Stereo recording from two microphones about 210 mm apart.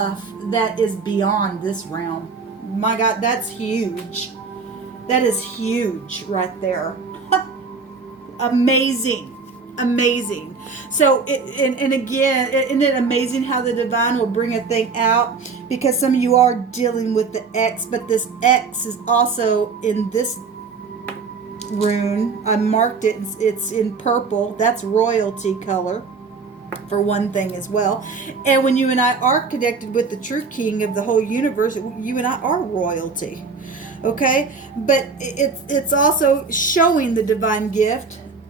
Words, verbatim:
that is beyond this realm. My God, that's huge. That is huge right there. Amazing. Amazing. So, it, and, and again, isn't it amazing how the divine will bring a thing out? Because some of you are dealing with the X, but this X is also in this rune. I marked it. It's in purple. That's royalty color, for one thing as well. And when you and I are connected with the true king of the whole universe, you and I are royalty. Okay? But it's it's also showing the divine gift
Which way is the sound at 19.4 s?
35° left (ahead or behind).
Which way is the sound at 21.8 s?
30° left (ahead or behind).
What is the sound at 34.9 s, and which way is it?
Speech, 35° left (ahead or behind).